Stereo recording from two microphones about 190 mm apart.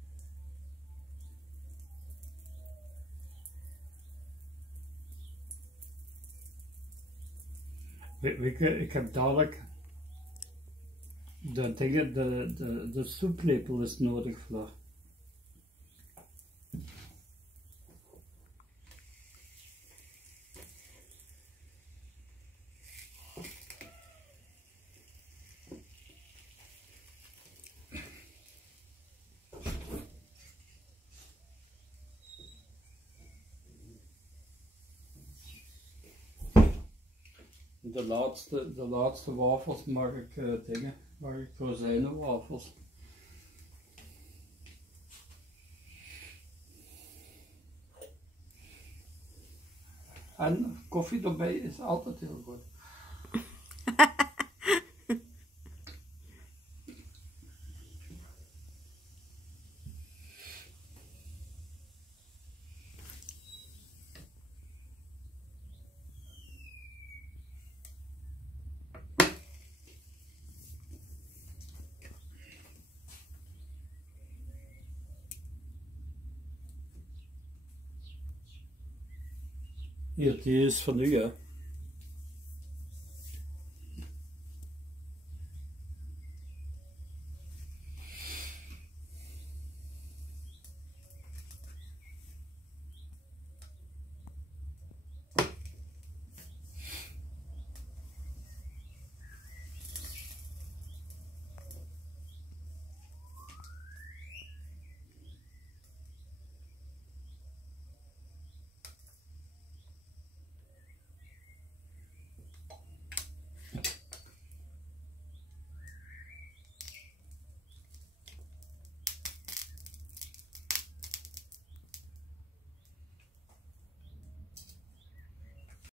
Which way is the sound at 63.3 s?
5° right (ahead or behind).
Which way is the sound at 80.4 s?
40° right (ahead or behind).